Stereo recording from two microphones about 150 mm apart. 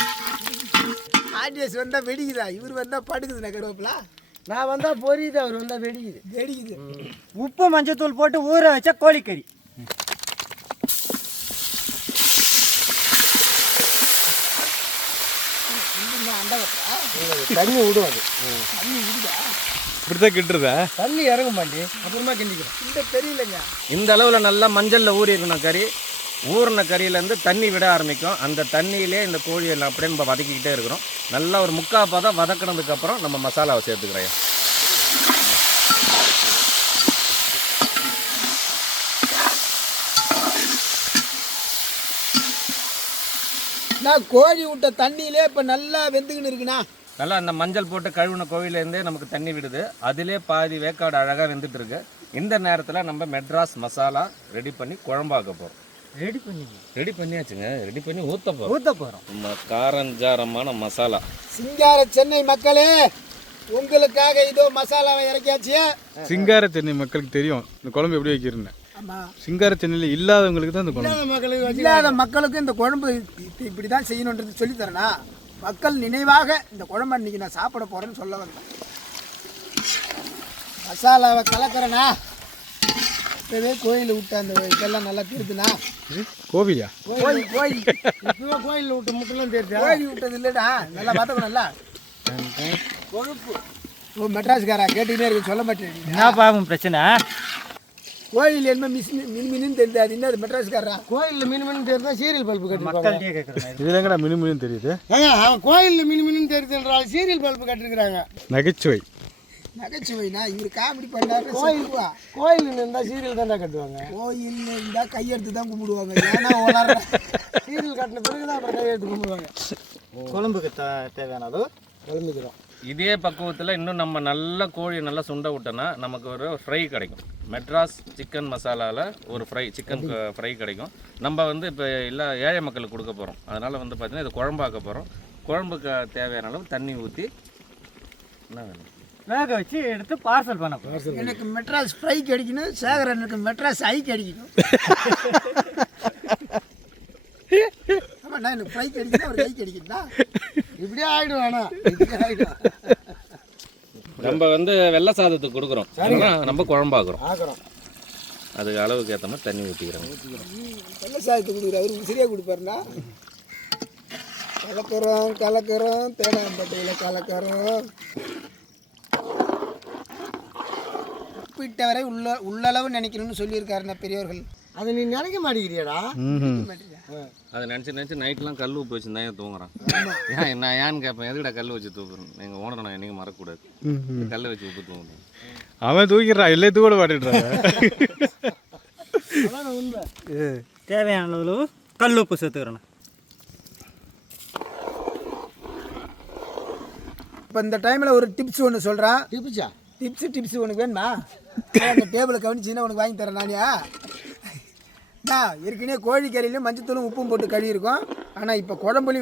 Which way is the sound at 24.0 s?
25° right (ahead or behind).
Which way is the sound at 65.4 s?
45° left (ahead or behind).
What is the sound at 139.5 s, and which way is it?
Speech, 10° left (ahead or behind).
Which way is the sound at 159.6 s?
15° right (ahead or behind).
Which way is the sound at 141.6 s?
10° right (ahead or behind).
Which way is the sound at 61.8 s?
45° left (ahead or behind).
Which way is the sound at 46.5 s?
45° right (ahead or behind).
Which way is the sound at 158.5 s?
35° right (ahead or behind).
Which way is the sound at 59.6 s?
40° right (ahead or behind).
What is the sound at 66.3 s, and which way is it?
Speech, centre (ahead or behind).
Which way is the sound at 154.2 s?
60° right (ahead or behind).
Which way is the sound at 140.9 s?
90° left.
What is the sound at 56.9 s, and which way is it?
Speech, 90° right.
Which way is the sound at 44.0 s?
35° right (ahead or behind).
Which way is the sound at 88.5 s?
50° left (ahead or behind).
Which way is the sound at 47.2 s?
10° right (ahead or behind).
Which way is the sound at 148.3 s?
25° right (ahead or behind).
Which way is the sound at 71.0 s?
65° left (ahead or behind).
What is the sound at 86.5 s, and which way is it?
Speech, 10° right (ahead or behind).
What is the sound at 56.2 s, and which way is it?
Speech, centre (ahead or behind).